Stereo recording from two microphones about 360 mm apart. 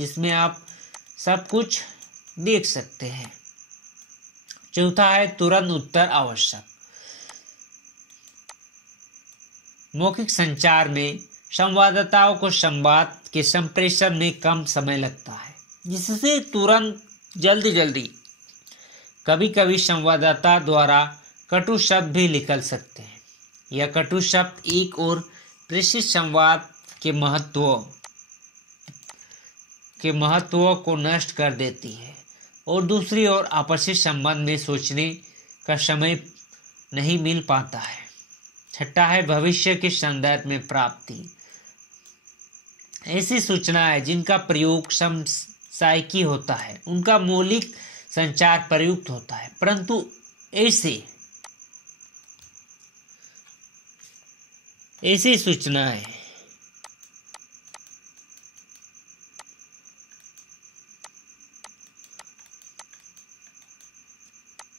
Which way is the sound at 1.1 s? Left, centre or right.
Centre.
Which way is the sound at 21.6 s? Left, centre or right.
Centre.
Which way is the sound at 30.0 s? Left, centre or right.
Centre.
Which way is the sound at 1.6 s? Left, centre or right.
Centre.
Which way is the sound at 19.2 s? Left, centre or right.
Centre.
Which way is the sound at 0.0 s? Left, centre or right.
Centre.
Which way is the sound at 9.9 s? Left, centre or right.
Centre.